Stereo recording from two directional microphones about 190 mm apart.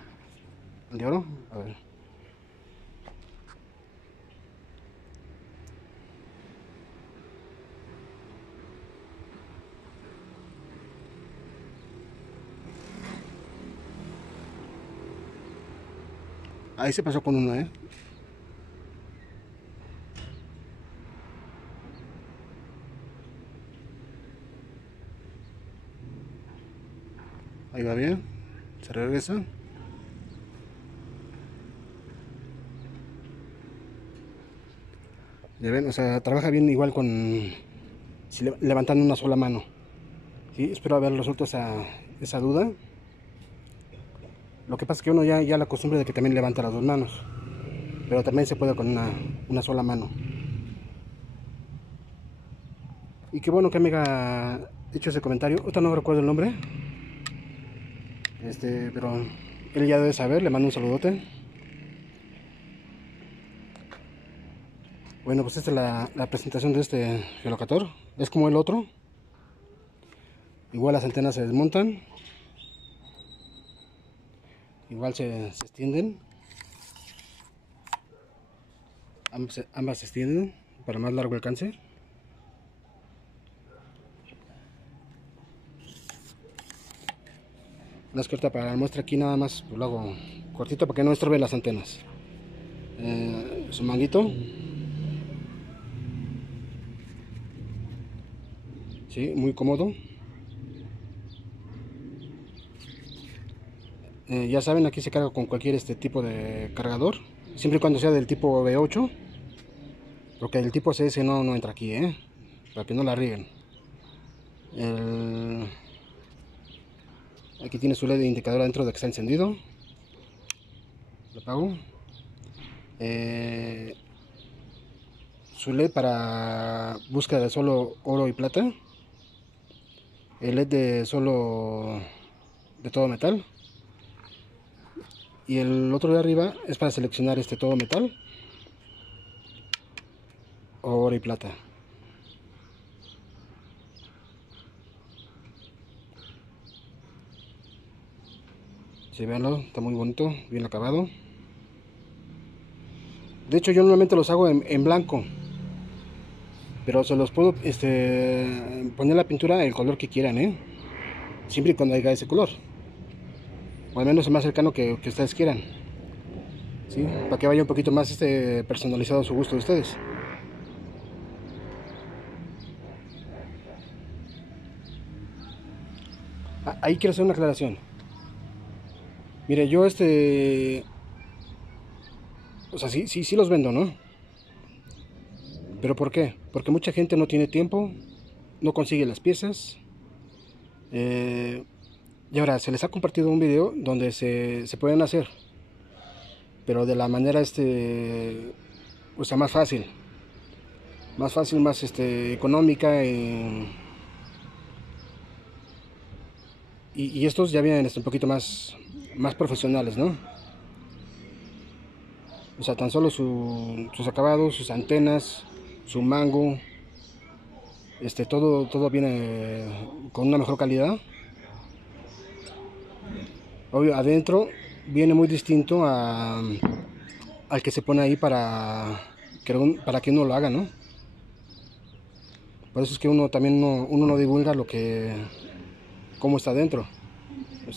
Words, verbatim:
เดี๋ยวเออahí se pasó con uno, eh. Ahí va bien, se regresa. Ya ven, o sea, trabaja bien igual con si le, levantando una sola mano. ¿Sí? Espero haber resuelto esa, esa duda. Lo que pasa es que uno ya, ya la costumbre de que también levanta las dos manos, pero también se puede con una, una sola mano. Y qué bueno que me haya hecho ese comentario. Ahorita no recuerdo el nombre, este, pero él ya debe saber. Le mando un saludote. Bueno, pues esta es la, la presentación de este geolocator. Es como el otro. Igual las antenas se desmontan. Igual se, se extienden. Ambas, ambas se extienden para más largo alcance. Una esquerda para la muestra aquí nada más, pues lo hago cortito para que no estorbe las antenas. Eh, su manguito. Sí, muy cómodo. Eh, ya saben, aquí se carga con cualquier este tipo de cargador, siempre y cuando sea del tipo V ocho, porque el tipo C S no, no entra aquí, ¿eh? Para que no la rieguen. El... Aquí tiene su L E D indicador adentro de que está encendido. Lo apago. Eh... Su L E D para búsqueda de solo oro y plata. El L E D de solo de todo metal. Y el otro de arriba es para seleccionar este todo metal o oro y plata. Sí, veanlo, está muy bonito, bien acabado. De hecho yo normalmente los hago en, en blanco, pero se los puedo este, poner la pintura el color que quieran, ¿eh? Siempre y cuando haya ese color, o al menos el más cercano que, que ustedes quieran, ¿sí? Para que vaya un poquito más este, personalizado a su gusto de ustedes. Ah, ahí quiero hacer una aclaración. Mire, yo este... O sea, sí, sí, sí los vendo, ¿no? ¿Pero por qué? Porque mucha gente no tiene tiempo, no consigue las piezas. Eh... Y ahora, se les ha compartido un video donde se, se pueden hacer, pero de la manera, este, o sea, más fácil. Más fácil, más este, económica. Y, y, y estos ya vienen este, un poquito más, más profesionales, ¿no? O sea, tan solo su, sus acabados, sus antenas, su mango, este, todo, todo viene con una mejor calidad. Obvio, adentro viene muy distinto a, al que se pone ahí para que, para que uno lo haga, ¿no? Por eso es que uno también no, uno no divulga lo que, cómo está adentro.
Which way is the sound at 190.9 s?
5° left (ahead or behind).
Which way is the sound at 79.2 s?
5° left (ahead or behind).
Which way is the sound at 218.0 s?
5° left (ahead or behind).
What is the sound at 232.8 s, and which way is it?
A man's voice, 5° left (ahead or behind).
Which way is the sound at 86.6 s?
40° right (ahead or behind).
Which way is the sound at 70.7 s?
15° left (ahead or behind).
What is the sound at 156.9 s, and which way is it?
Speech, 10° left (ahead or behind).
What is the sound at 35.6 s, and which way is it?
Speech, 15° left (ahead or behind).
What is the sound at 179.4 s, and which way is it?
Speech, 5° left (ahead or behind).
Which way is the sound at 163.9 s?
10° left (ahead or behind).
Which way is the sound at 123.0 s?
5° left (ahead or behind).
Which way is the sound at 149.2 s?
10° left (ahead or behind).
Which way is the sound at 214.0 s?
5° left (ahead or behind).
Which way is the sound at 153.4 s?
10° left (ahead or behind).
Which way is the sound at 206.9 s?
5° left (ahead or behind).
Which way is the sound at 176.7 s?
5° left (ahead or behind).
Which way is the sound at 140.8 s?
10° left (ahead or behind).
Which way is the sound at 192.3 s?
5° left (ahead or behind).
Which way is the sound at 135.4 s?
10° left (ahead or behind).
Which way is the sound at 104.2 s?
5° left (ahead or behind).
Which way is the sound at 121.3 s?
10° left (ahead or behind).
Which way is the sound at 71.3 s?
15° left (ahead or behind).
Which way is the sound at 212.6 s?
5° left (ahead or behind).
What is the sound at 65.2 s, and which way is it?
Speech, 15° left (ahead or behind).